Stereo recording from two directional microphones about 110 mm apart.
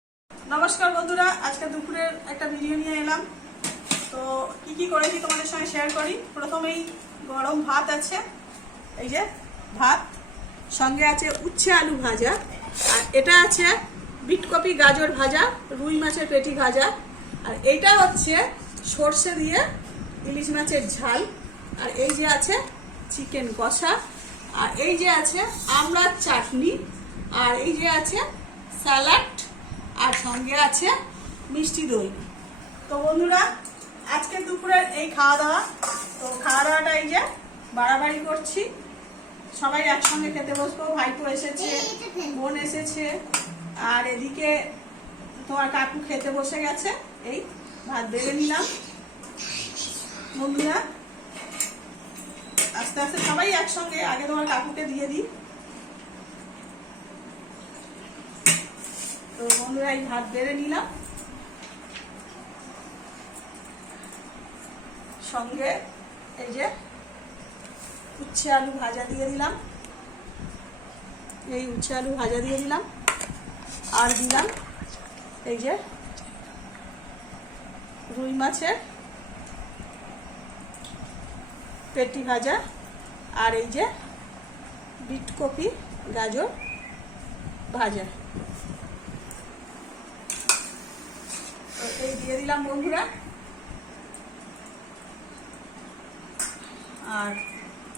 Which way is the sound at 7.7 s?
Centre (ahead or behind).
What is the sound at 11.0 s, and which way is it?
A woman's voice, 25° left (ahead or behind).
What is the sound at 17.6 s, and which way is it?
A woman's voice, 45° right (ahead or behind).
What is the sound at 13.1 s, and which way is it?
A woman's voice, centre (ahead or behind).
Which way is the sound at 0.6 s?
Centre (ahead or behind).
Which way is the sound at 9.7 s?
55° left (ahead or behind).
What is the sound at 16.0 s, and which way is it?
A woman's voice, 20° right (ahead or behind).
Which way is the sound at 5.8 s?
5° right (ahead or behind).